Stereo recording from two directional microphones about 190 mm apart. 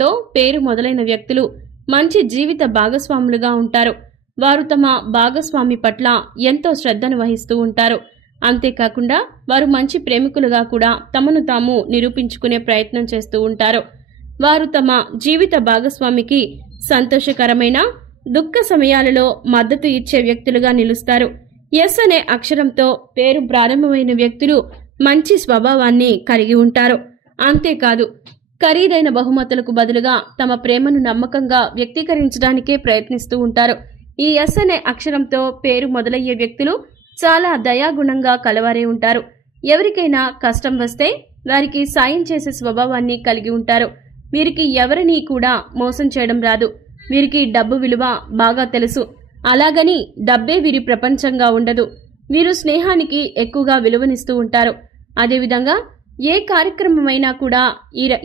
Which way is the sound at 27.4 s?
40° right (ahead or behind).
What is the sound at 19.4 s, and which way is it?
A woman's voice, 45° right (ahead or behind).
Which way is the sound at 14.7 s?
40° right (ahead or behind).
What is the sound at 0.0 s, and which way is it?
A woman's voice, 35° right (ahead or behind).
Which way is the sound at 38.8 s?
15° right (ahead or behind).